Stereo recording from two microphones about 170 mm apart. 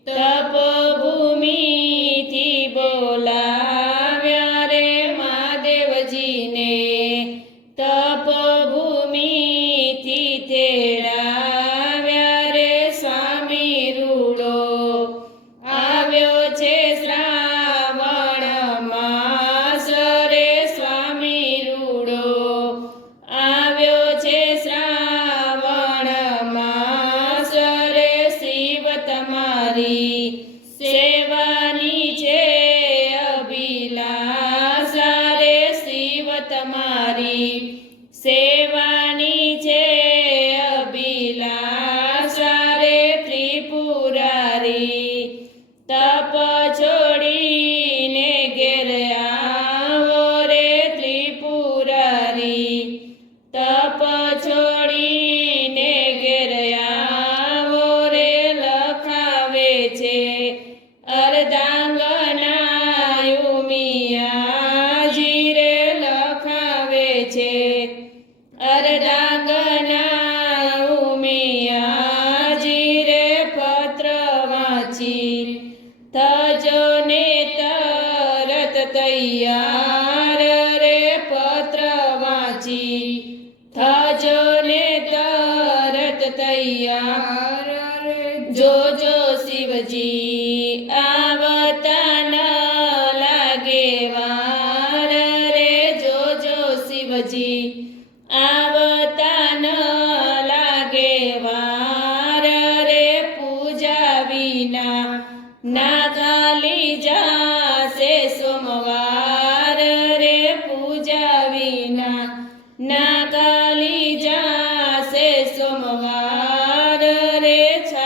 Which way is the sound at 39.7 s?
40° left (ahead or behind).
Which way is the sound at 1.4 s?
40° left (ahead or behind).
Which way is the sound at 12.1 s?
35° left (ahead or behind).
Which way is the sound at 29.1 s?
40° left (ahead or behind).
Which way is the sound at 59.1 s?
45° left (ahead or behind).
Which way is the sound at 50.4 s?
40° left (ahead or behind).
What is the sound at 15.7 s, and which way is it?
Mantra, 40° left (ahead or behind).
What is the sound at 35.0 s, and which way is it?
Music, 35° left (ahead or behind).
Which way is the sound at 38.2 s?
40° left (ahead or behind).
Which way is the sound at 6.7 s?
35° left (ahead or behind).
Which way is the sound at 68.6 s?
40° left (ahead or behind).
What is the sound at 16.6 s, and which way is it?
Female singing, 40° left (ahead or behind).